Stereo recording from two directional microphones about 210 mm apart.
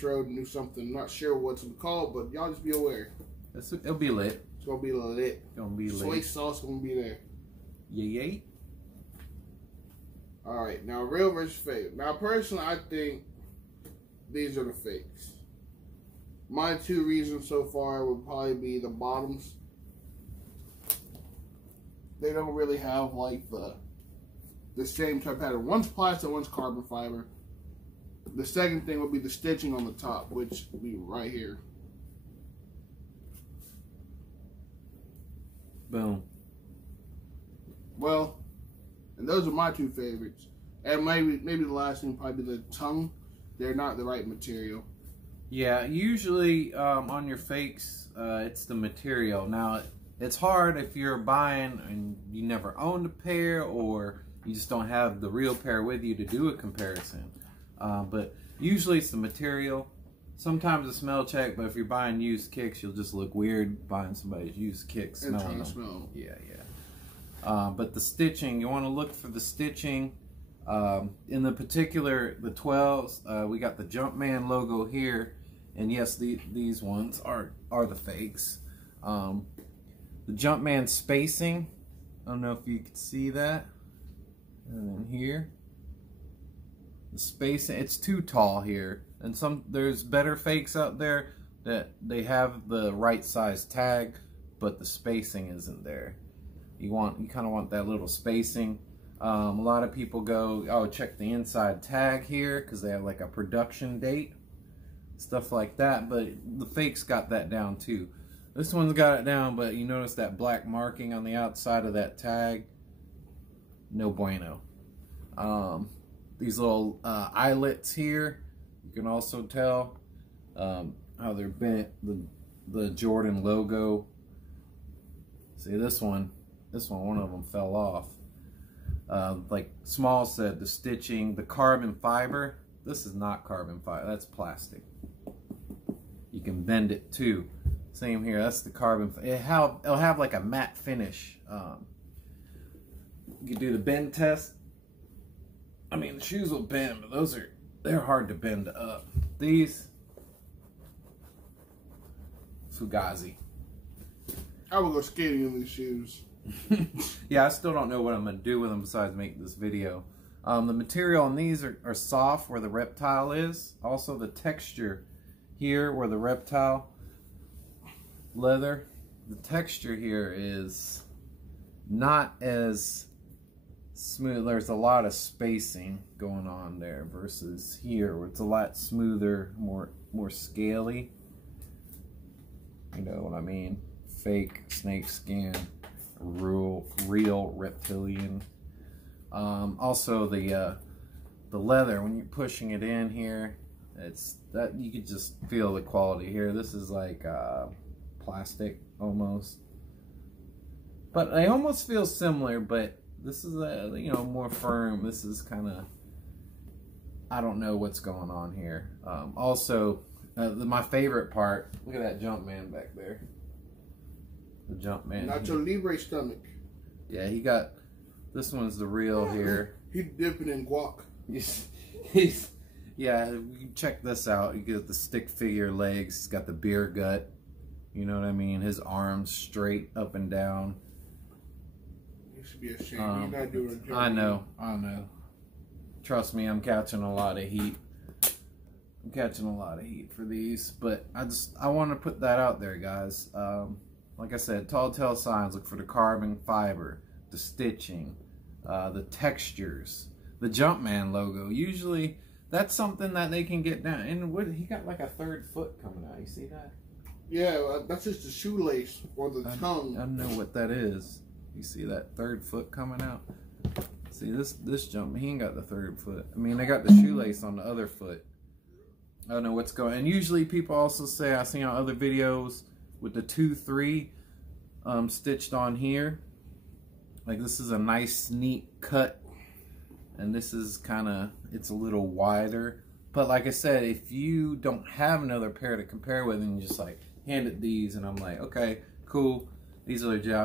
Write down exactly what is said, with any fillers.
Strode and do something. Not sure what's called, but y'all just be aware. It's, it'll be lit. It's gonna be lit. It's gonna be lit. Soy sauce gonna be there. Yeah, yeah. All right, now real versus fake. Now personally, I think these are the fakes. My two reasons so far would probably be the bottoms. They don't really have like the the same type pattern. One's plastic, one's carbon fiber. The second thing would be the stitching on the top, which would be right here. Boom. Well, and those are my two favorites. And maybe maybe the last thing probably the tongue. They're not the right material. Yeah, usually um, on your fakes, uh, it's the material. Now, it's hard if you're buying and you never owned a pair or you just don't have the real pair with you to do a comparison. Uh, but usually it's the material. Sometimes a smell check, but if you're buying used kicks, you'll just look weird buying somebody's used kicks smelling them. Smell. Yeah, yeah. Uh, but the stitching, you want to look for the stitching. Um, in the particular, the twelves, uh, we got the Jumpman logo here. And yes, the, these ones are, are the fakes. Um, the Jumpman spacing, I don't know if you can see that. And then here, the spacing, it's too tall here. And some there's better fakes out there that they have the right size tag, but the spacing isn't there. You want you kind of want that little spacing. Um, a lot of people go, oh, check the inside tag here because they have like a production date, stuff like that. But the fakes got that down too. This one's got it down, but you notice that black marking on the outside of that tag. No bueno. Um, these little uh, eyelets here. You can also tell um, how they're bent, the, the Jordan logo. See this one, this one, one of them fell off. Uh, like Small said, the stitching, the carbon fiber, this is not carbon fiber, that's plastic. You can bend it too. Same here, that's the carbon, it have, it'll have like a matte finish. Um, you can do the bend test. I mean, the shoes will bend, but those are, they're hard to bend up. These, Fugazi. I will go skating in these shoes. Yeah, I still don't know what I'm going to do with them besides make this video. Um, the material on these are, are soft where the reptile is. Also the texture here where the reptile leather, the texture here is not as smooth. There's a lot of spacing going on there versus here where it's a lot smoother, more more scaly. You know what I mean? Fake snake skin, real real reptilian. Um, also the uh, the leather when you're pushing it in here, it's that you could just feel the quality here. This is like uh, plastic almost, but they almost feel similar, but this is a, you know, more firm. This is kind of, I don't know what's going on here. Um, also, uh, the, my favorite part, look at that Jumpman back there. The Jumpman. Nacho Libre stomach. Yeah, he got, this one's the real here. He's dipping in guac. He's, he's, yeah, you check this out. You get the stick figure legs. He's got the beer gut. You know what I mean? His arms straight up and down. Should be a shame. Um, You're not doing a job. I know, I know. Trust me, I'm catching a lot of heat. I'm catching a lot of heat for these, but I just I want to put that out there, guys. Um, like I said, tall tale signs. Look for the carbon fiber, the stitching, uh, the textures, the Jumpman logo. Usually, that's something that they can get down. And what he got like a third foot coming out. You see that? Yeah, uh, that's just the shoelace or the I, tongue. I don't know what that is. You see that third foot coming out? See this this jump, he ain't got the third foot. I mean, they got the shoelace on the other foot. I don't know what's going on. And usually people also say, I've seen on other videos with the two three um, stitched on here. Like this is a nice neat cut. And this is kind of, it's a little wider. But like I said, if you don't have another pair to compare with and you just like hand it these and I'm like, okay, cool. These are the jobs.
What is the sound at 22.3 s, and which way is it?
Speech, 20° left (ahead or behind).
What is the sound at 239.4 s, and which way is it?
Speech, 5° right (ahead or behind).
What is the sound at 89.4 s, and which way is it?
Speech, 10° right (ahead or behind).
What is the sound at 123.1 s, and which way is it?
Speech, 20° right (ahead or behind).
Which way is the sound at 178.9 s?
5° right (ahead or behind).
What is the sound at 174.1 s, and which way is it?
Speech, 20° right (ahead or behind).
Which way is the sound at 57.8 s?
10° right (ahead or behind).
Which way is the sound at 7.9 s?
10° right (ahead or behind).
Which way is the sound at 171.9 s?
10° right (ahead or behind).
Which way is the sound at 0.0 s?
10° left (ahead or behind).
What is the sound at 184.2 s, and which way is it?
Speech, 15° right (ahead or behind).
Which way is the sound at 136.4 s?
10° right (ahead or behind).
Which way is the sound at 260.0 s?
15° right (ahead or behind).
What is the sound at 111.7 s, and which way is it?
Speech, 20° right (ahead or behind).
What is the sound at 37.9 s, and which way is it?
A man's voice, 15° left (ahead or behind).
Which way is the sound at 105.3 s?
15° right (ahead or behind).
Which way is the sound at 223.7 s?
15° right (ahead or behind).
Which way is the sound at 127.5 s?
5° right (ahead or behind).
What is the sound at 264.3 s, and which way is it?
Speech, 15° right (ahead or behind).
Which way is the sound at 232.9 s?
15° right (ahead or behind).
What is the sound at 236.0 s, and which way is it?
Speech, 10° right (ahead or behind).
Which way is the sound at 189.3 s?
10° right (ahead or behind).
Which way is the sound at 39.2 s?
15° left (ahead or behind).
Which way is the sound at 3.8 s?
15° right (ahead or behind).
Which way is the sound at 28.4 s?
15° left (ahead or behind).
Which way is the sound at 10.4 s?
10° left (ahead or behind).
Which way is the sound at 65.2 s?
15° left (ahead or behind).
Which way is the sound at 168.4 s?
15° right (ahead or behind).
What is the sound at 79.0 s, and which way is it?
Speech, 10° right (ahead or behind).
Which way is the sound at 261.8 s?
15° right (ahead or behind).